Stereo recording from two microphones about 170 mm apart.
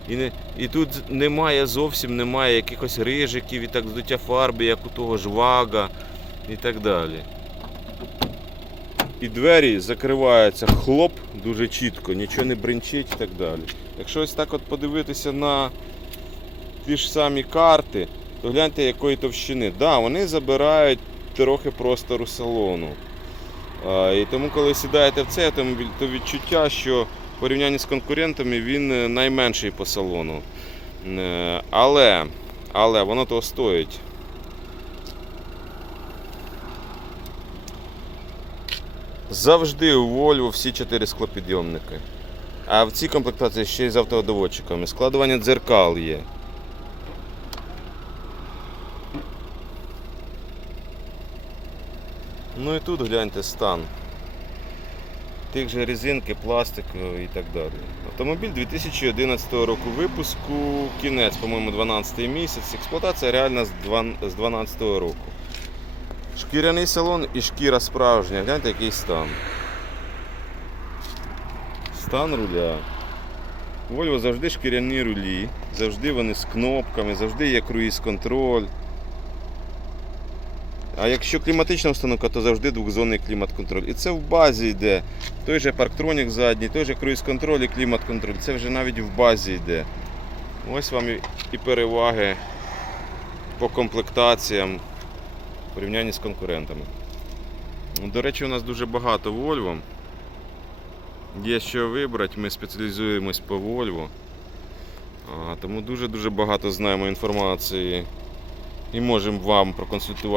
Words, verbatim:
І, не, і тут немає зовсім немає якихось рижиків і так здуття фарби, як у того ж Вага і так далі. І двері закриваються хлоп дуже чітко, нічого не бринчить і так далі. Якщо ось так от подивитися на ті ж самі карти, то гляньте якої товщини. Так, да, вони забирають трохи простору салону. А, і тому коли сідаєте в цей автомобіль, то відчуття, що в порівнянні з конкурентами він найменший по салону. Але, але воно того стоїть. Завжди у Volvo всі чотири склопідйомники. А в цій комплектації ще й з автодоводчиками. Складування дзеркал є. Ну і тут гляньте стан. Тих же резинки, пластик і так далі. Автомобіль дві тисячі одинадцятого року випуску, кінець, по-моєму, дванадцятий місяць. Експлуатація реальна з дванадцятого року. Шкіряний салон і шкіра справжня. Гляньте, який стан. Стан руля. У Volvo завжди шкіряні рулі, завжди вони з кнопками, завжди є круїз-контроль. А якщо кліматична установка, то завжди двохзонний клімат-контроль. І це в базі йде. Той же парктронік задній, той же круїз-контроль і клімат-контроль. Це вже навіть в базі йде. Ось вам і переваги по комплектаціям в порівнянні з конкурентами. До речі, у нас дуже багато Volvo. Є що вибрати, ми спеціалізуємось по Volvo. Тому дуже-дуже багато знаємо інформації і можемо вам проконсультувати.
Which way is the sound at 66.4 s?
15° right (ahead or behind).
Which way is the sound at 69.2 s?
70° left (ahead or behind).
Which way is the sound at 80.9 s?
5° left (ahead or behind).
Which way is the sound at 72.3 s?
20° left (ahead or behind).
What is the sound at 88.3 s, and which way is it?
Speech, 10° left (ahead or behind).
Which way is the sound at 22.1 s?
Centre (ahead or behind).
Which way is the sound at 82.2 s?
40° right (ahead or behind).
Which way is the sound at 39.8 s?
15° right (ahead or behind).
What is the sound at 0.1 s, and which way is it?
Speech, centre (ahead or behind).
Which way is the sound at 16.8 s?
5° right (ahead or behind).